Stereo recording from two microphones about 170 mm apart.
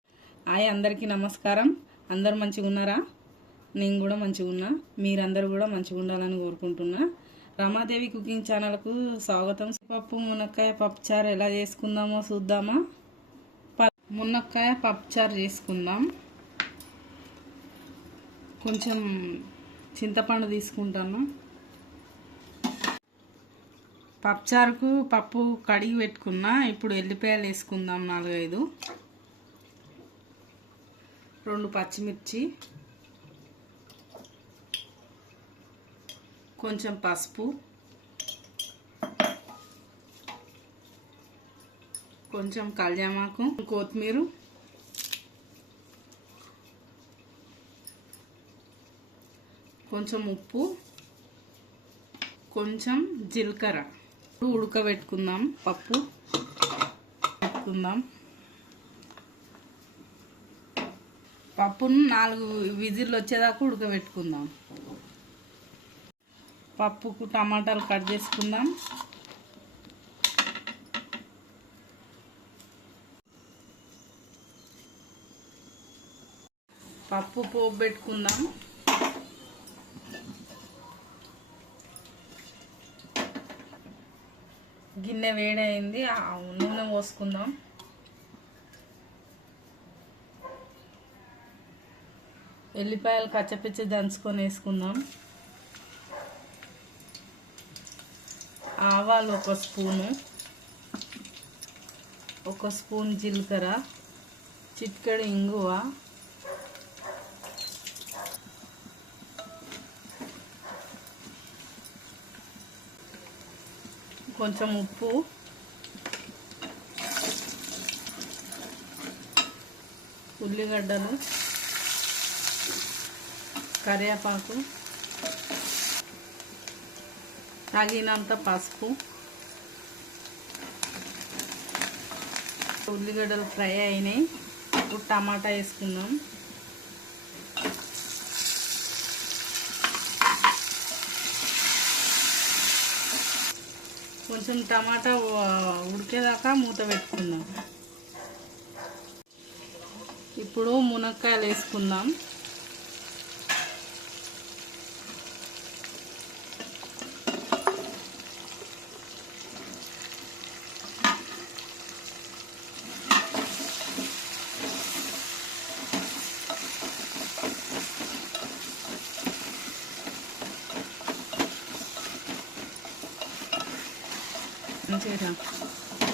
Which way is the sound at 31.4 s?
65° right (ahead or behind).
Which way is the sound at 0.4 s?
55° right (ahead or behind).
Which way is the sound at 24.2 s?
80° right.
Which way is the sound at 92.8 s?
30° right (ahead or behind).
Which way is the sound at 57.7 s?
60° right (ahead or behind).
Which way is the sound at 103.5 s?
50° right (ahead or behind).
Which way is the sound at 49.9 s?
65° right (ahead or behind).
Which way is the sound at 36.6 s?
75° right (ahead or behind).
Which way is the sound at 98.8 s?
55° right (ahead or behind).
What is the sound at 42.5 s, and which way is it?
Speech, 70° right (ahead or behind).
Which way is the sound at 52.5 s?
70° right (ahead or behind).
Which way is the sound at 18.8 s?
55° right (ahead or behind).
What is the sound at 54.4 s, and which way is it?
Speech, 55° right (ahead or behind).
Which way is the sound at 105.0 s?
30° right (ahead or behind).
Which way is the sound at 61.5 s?
65° right (ahead or behind).